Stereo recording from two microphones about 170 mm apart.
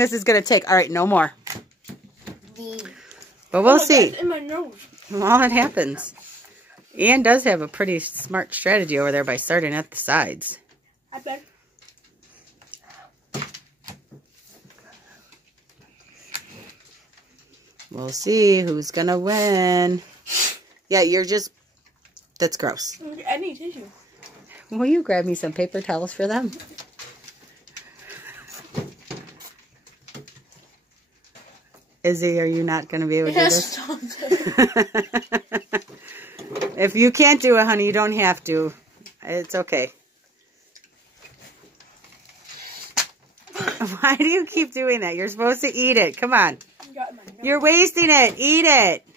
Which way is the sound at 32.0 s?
15° right (ahead or behind).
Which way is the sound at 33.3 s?
20° left (ahead or behind).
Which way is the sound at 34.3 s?
20° right (ahead or behind).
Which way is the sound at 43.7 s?
15° right (ahead or behind).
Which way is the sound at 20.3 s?
20° right (ahead or behind).